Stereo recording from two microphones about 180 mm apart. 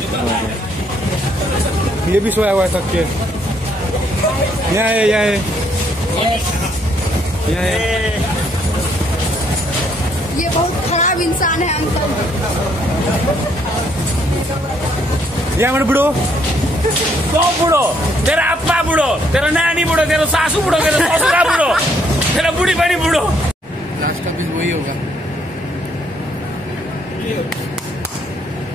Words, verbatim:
ये भी सोया हुआ है थक के। यहाँ है, यहाँ है, यहाँ है। ये बहुत खराब इंसान है अंकल। यहाँ मत बुढ़ो, तो बुढ़ो, तेरा अप्पा बुढ़ो, तेरा नानी बुढ़ो, तेरा सासू बुढ़ो, तेरा ससुरा बुढ़ो, तेरा बूढ़ी बड़ी बुढ़ो। लास्ट का भी वही होगा।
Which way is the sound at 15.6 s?
10° right (ahead or behind).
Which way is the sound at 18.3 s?
5° right (ahead or behind).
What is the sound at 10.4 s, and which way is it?
Music, 45° left (ahead or behind).